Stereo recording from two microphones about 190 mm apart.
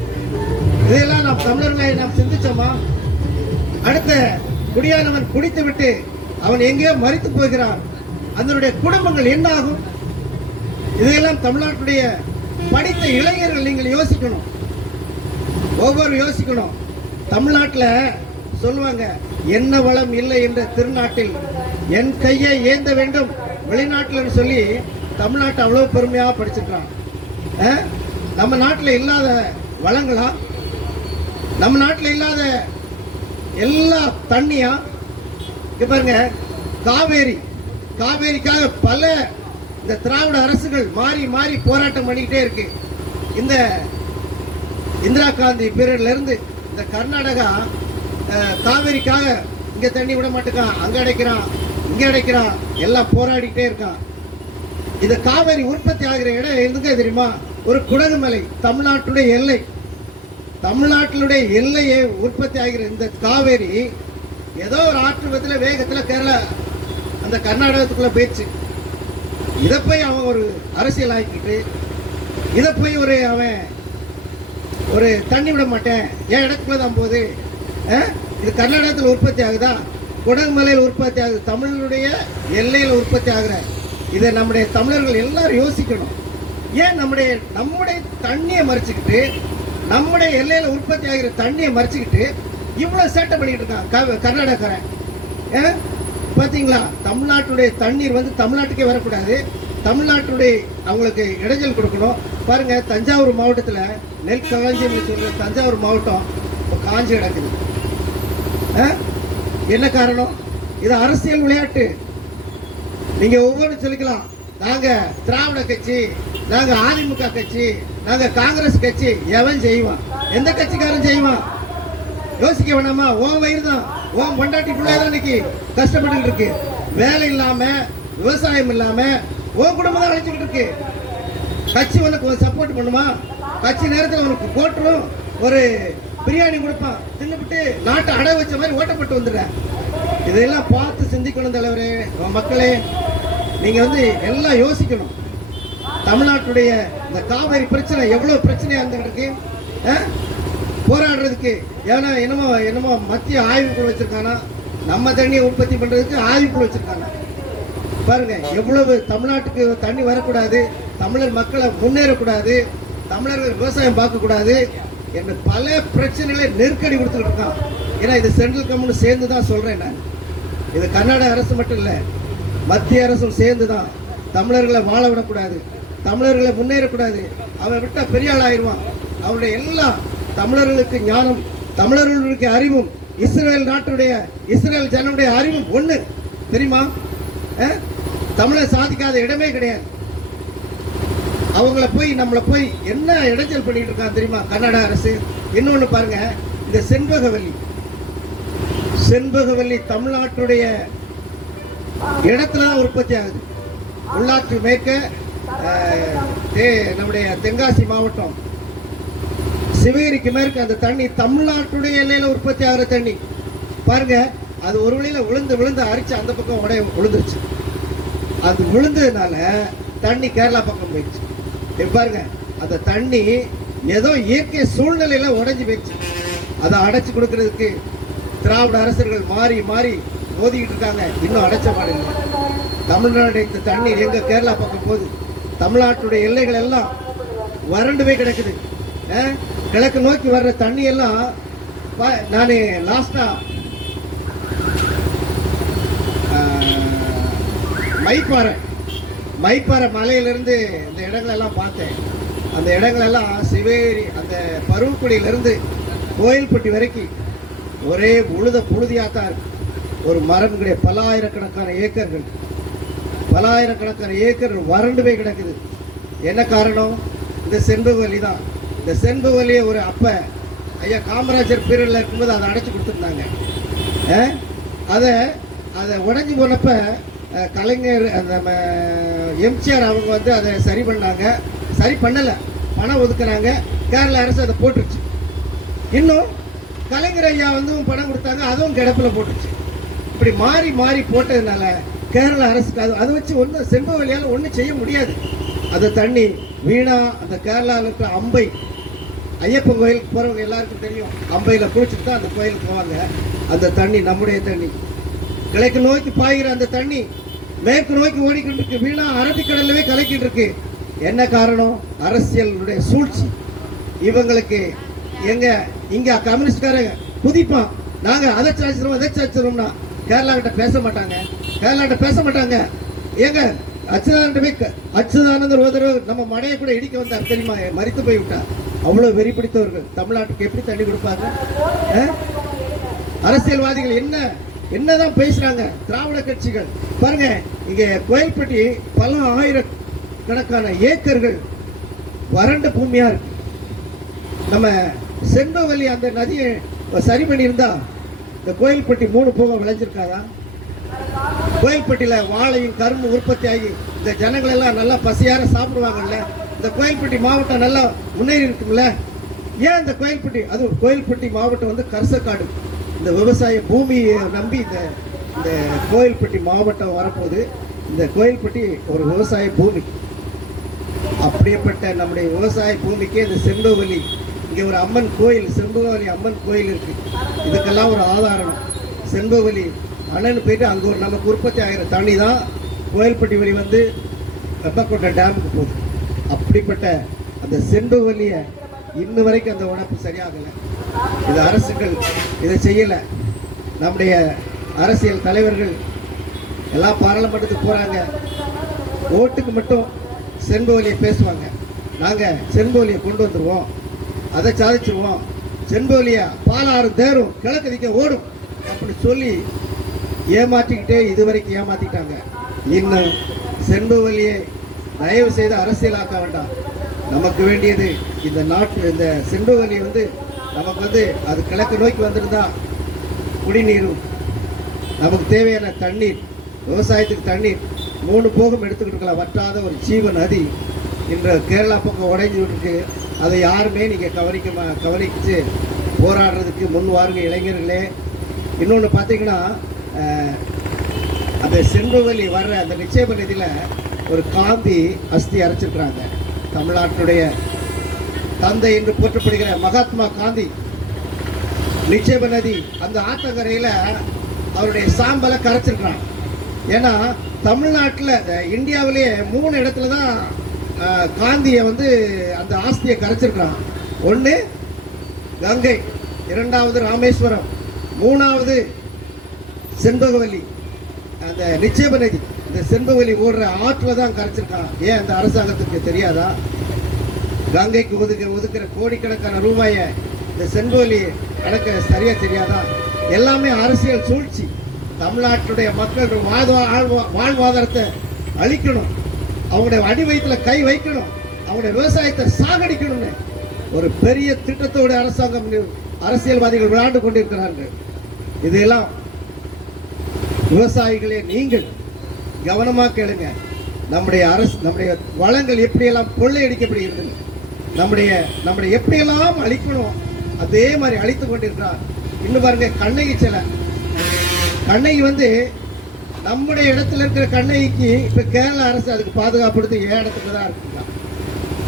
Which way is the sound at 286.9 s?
60° right (ahead or behind).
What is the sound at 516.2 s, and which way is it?
Speech, 60° right (ahead or behind).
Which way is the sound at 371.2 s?
60° right (ahead or behind).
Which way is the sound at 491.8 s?
60° right (ahead or behind).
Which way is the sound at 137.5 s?
60° right (ahead or behind).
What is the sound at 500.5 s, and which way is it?
Speech, 60° right (ahead or behind).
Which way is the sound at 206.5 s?
60° right (ahead or behind).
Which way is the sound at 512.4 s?
60° right (ahead or behind).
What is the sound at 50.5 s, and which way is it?
A man's voice, 60° right (ahead or behind).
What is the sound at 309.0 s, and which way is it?
A man's voice, 60° right (ahead or behind).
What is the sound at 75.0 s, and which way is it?
A man's voice, 60° right (ahead or behind).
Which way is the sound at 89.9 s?
60° right (ahead or behind).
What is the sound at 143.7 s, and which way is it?
A man's voice, 60° right (ahead or behind).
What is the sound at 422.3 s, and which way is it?
A man's voice, 60° right (ahead or behind).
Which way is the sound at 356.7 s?
60° right (ahead or behind).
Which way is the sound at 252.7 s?
60° right (ahead or behind).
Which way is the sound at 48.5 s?
60° right (ahead or behind).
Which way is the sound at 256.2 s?
60° right (ahead or behind).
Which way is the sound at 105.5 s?
60° right (ahead or behind).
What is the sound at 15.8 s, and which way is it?
A man's voice, 60° right (ahead or behind).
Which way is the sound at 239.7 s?
60° right (ahead or behind).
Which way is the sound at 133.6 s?
60° right (ahead or behind).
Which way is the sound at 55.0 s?
60° right (ahead or behind).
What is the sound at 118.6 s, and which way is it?
A man's voice, 60° right (ahead or behind).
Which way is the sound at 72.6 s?
60° right (ahead or behind).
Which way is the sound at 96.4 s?
60° right (ahead or behind).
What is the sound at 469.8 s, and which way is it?
Speech, 60° right (ahead or behind).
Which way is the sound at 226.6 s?
60° right (ahead or behind).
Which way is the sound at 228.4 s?
60° right (ahead or behind).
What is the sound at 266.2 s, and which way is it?
Speech, 60° right (ahead or behind).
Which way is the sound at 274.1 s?
60° right (ahead or behind).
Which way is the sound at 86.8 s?
60° right (ahead or behind).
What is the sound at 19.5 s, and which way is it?
A man's voice, 60° right (ahead or behind).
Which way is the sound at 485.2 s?
60° right (ahead or behind).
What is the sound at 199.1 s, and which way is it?
A man's voice, 60° right (ahead or behind).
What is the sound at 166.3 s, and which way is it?
A man's voice, 60° right (ahead or behind).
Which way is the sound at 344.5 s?
60° right (ahead or behind).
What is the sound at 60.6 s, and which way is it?
A man's voice, 60° right (ahead or behind).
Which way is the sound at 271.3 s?
60° right (ahead or behind).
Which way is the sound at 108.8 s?
60° right (ahead or behind).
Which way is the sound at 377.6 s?
60° right (ahead or behind).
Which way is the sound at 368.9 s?
60° right (ahead or behind).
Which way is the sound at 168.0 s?
60° right (ahead or behind).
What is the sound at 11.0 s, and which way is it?
A man's voice, 60° right (ahead or behind).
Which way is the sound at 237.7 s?
60° right (ahead or behind).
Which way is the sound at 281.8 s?
60° right (ahead or behind).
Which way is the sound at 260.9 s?
60° right (ahead or behind).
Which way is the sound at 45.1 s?
60° right (ahead or behind).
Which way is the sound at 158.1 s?
60° right (ahead or behind).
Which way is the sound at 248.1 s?
60° right (ahead or behind).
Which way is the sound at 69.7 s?
60° right (ahead or behind).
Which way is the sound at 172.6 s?
60° right (ahead or behind).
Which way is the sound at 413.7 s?
60° right (ahead or behind).